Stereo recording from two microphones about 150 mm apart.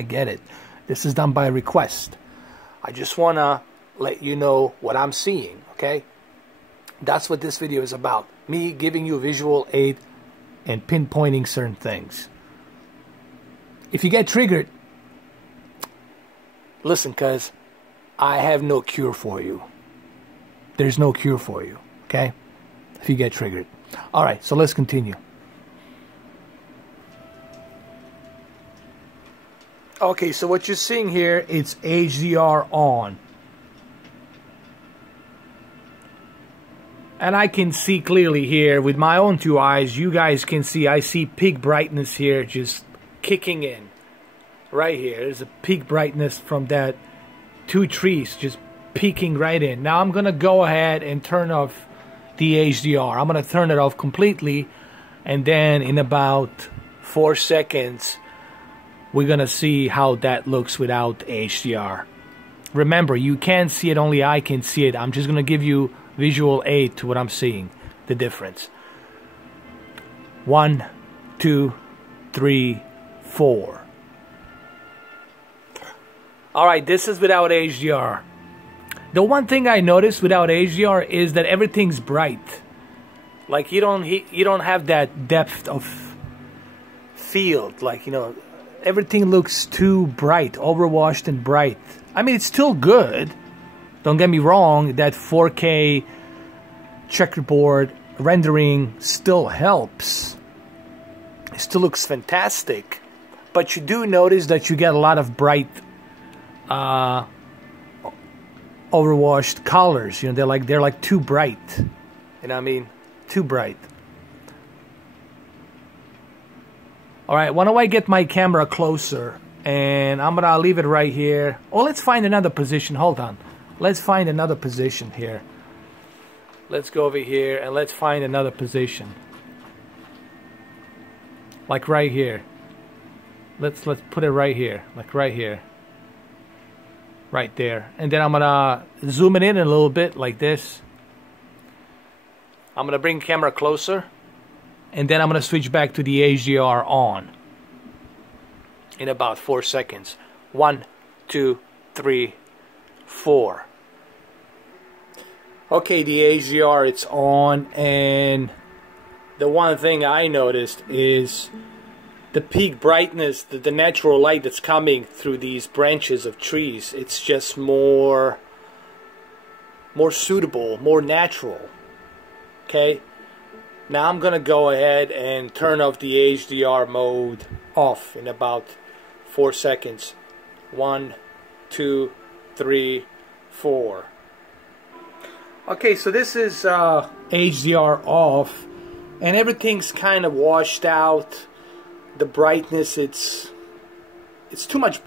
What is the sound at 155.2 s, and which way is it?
Speech, 30° right (ahead or behind).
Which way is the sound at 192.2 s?
30° right (ahead or behind).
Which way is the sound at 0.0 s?
20° right (ahead or behind).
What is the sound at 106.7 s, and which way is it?
Speech, 10° right (ahead or behind).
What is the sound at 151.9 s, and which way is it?
Speech, 10° right (ahead or behind).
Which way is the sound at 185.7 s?
20° right (ahead or behind).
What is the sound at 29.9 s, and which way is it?
Speech, 20° right (ahead or behind).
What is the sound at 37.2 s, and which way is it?
Speech, 15° right (ahead or behind).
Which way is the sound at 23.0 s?
30° right (ahead or behind).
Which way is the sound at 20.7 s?
30° right (ahead or behind).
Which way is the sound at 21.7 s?
25° right (ahead or behind).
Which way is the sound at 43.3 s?
10° right (ahead or behind).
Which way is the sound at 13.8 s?
30° right (ahead or behind).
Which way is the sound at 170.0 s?
30° right (ahead or behind).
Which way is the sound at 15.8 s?
30° right (ahead or behind).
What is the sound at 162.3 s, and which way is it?
Speech, 35° right (ahead or behind).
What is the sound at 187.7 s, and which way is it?
Speech, 35° right (ahead or behind).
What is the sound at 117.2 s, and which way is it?
Speech, 5° right (ahead or behind).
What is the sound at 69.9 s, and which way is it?
Music, 15° right (ahead or behind).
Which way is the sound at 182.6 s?
40° right (ahead or behind).